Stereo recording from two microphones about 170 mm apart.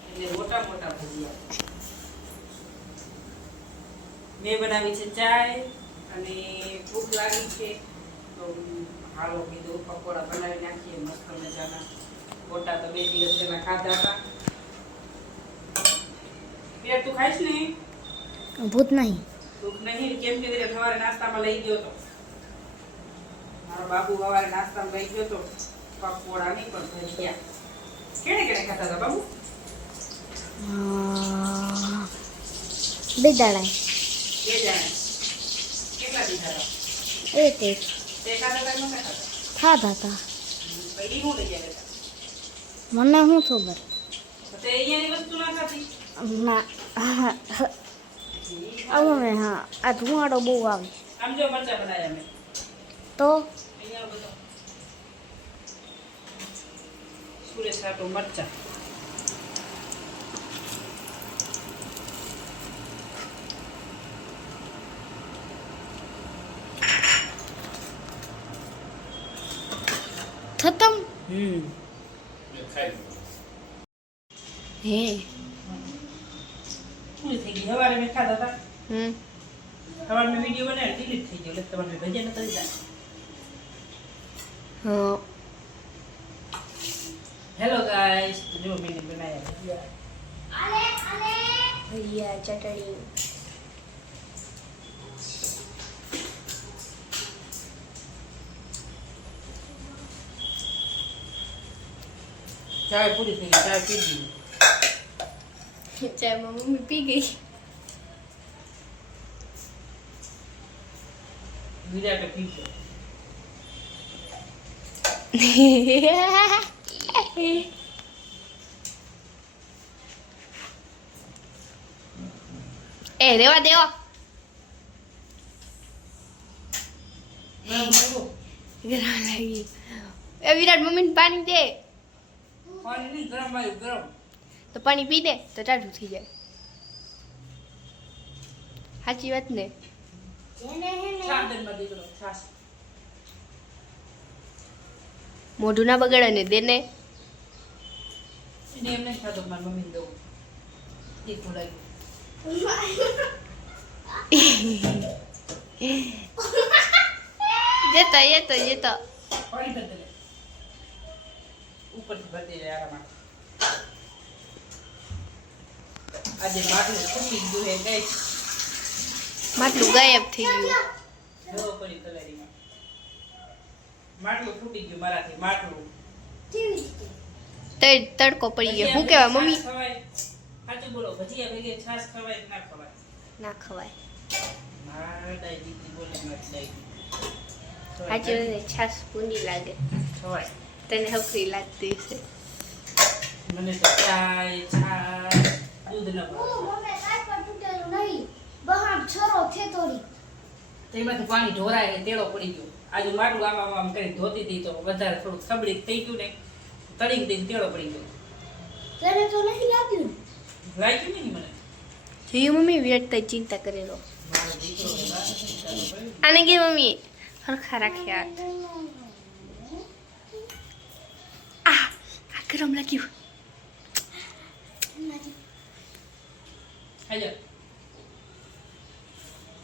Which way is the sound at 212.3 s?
5° left (ahead or behind).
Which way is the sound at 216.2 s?
10° right (ahead or behind).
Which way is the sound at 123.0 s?
Centre (ahead or behind).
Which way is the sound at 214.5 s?
50° right (ahead or behind).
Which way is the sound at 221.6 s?
15° right (ahead or behind).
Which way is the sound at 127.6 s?
Centre (ahead or behind).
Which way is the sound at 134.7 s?
Centre (ahead or behind).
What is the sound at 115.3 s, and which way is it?
Speech, 15° left (ahead or behind).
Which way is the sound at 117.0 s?
15° left (ahead or behind).